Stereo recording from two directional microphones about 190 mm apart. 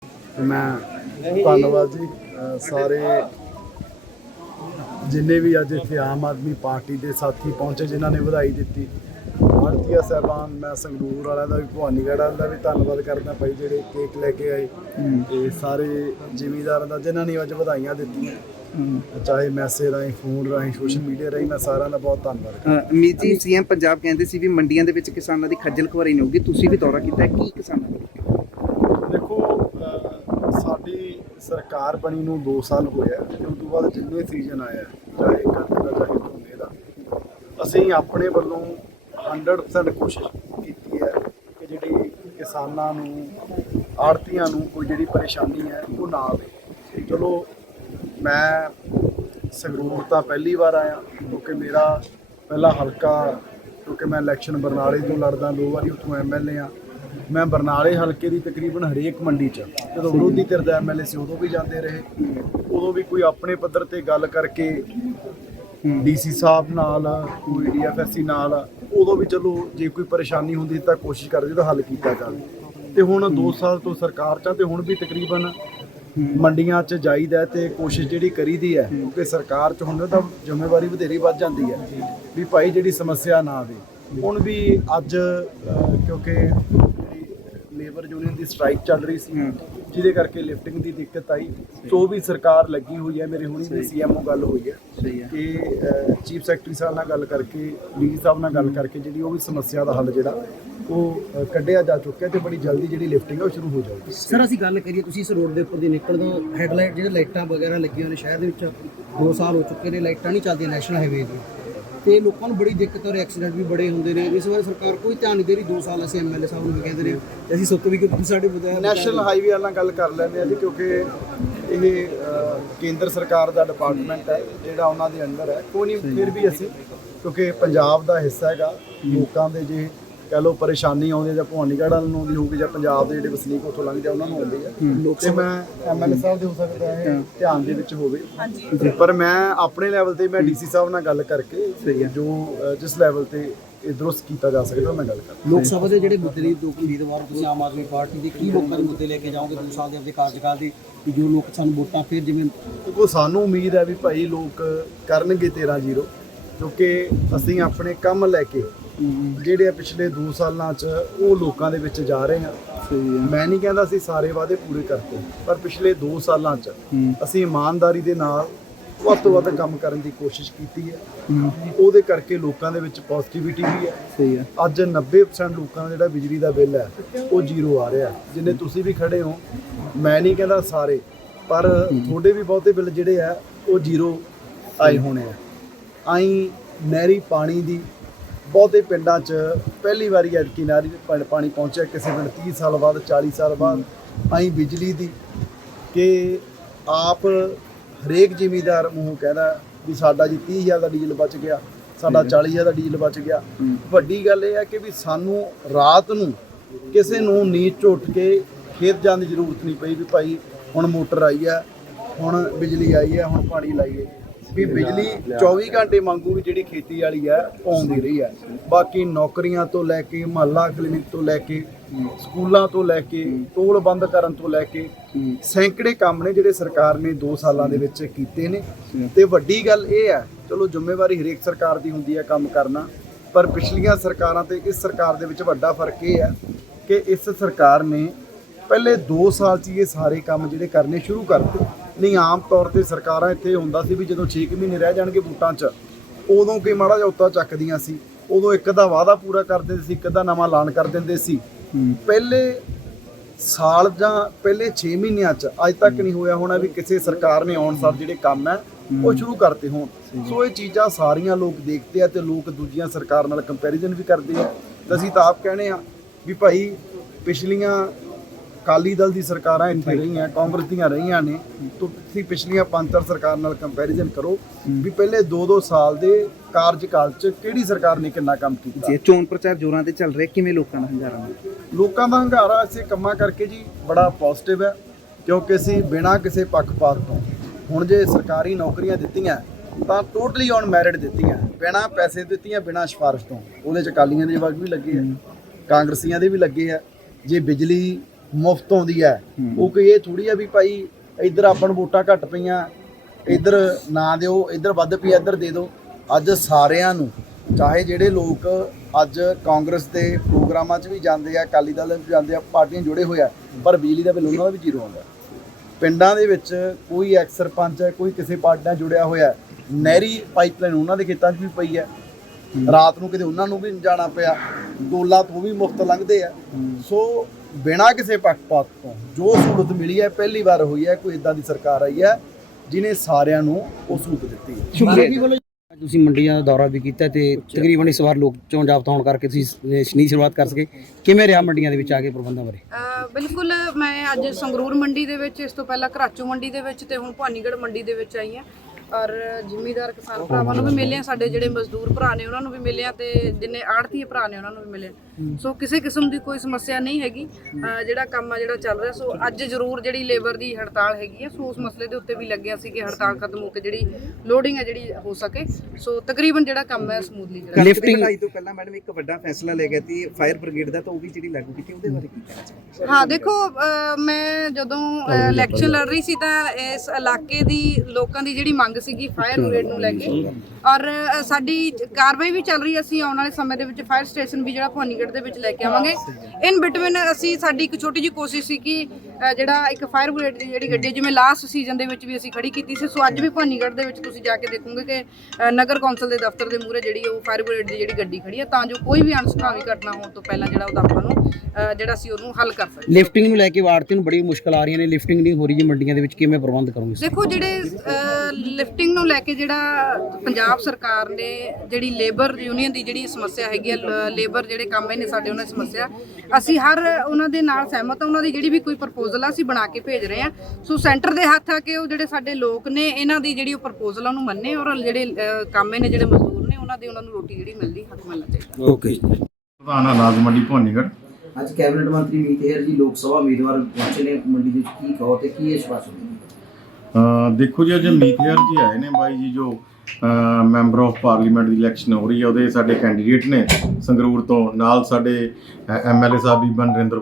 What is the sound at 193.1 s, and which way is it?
Speech, centre (ahead or behind).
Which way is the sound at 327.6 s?
Centre (ahead or behind).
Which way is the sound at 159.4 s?
Centre (ahead or behind).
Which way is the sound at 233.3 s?
Centre (ahead or behind).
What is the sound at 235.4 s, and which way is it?
Speech, centre (ahead or behind).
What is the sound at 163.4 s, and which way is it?
Speech, centre (ahead or behind).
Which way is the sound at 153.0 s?
5° left (ahead or behind).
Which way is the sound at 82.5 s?
10° left (ahead or behind).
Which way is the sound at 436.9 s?
Centre (ahead or behind).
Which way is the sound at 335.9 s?
55° left (ahead or behind).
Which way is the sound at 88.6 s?
5° left (ahead or behind).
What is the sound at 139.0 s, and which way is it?
Speech, 5° left (ahead or behind).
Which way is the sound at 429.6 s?
Centre (ahead or behind).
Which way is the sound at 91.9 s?
10° left (ahead or behind).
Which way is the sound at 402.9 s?
55° left (ahead or behind).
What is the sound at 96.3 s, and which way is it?
Speech, centre (ahead or behind).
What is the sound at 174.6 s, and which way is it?
Speech, centre (ahead or behind).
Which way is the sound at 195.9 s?
Centre (ahead or behind).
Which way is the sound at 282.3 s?
Centre (ahead or behind).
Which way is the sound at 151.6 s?
40° right (ahead or behind).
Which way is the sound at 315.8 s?
Centre (ahead or behind).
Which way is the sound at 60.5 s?
5° left (ahead or behind).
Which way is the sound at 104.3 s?
50° right (ahead or behind).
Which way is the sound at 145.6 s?
45° right (ahead or behind).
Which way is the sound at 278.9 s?
60° left (ahead or behind).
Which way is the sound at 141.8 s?
55° left (ahead or behind).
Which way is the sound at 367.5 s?
55° left (ahead or behind).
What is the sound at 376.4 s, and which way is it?
Speech, centre (ahead or behind).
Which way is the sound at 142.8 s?
5° left (ahead or behind).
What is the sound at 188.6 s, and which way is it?
Speech, centre (ahead or behind).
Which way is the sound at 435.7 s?
35° right (ahead or behind).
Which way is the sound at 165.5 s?
Centre (ahead or behind).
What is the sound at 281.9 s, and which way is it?
A man's voice, centre (ahead or behind).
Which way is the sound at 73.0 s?
Centre (ahead or behind).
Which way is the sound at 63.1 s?
5° left (ahead or behind).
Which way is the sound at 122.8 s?
5° left (ahead or behind).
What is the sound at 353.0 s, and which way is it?
Speech, centre (ahead or behind).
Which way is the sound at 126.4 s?
10° left (ahead or behind).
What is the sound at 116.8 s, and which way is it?
Speech, 45° right (ahead or behind).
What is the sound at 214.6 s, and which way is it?
A man's voice, 5° right (ahead or behind).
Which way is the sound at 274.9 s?
Centre (ahead or behind).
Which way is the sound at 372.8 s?
5° left (ahead or behind).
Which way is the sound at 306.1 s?
5° left (ahead or behind).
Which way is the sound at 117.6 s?
45° right (ahead or behind).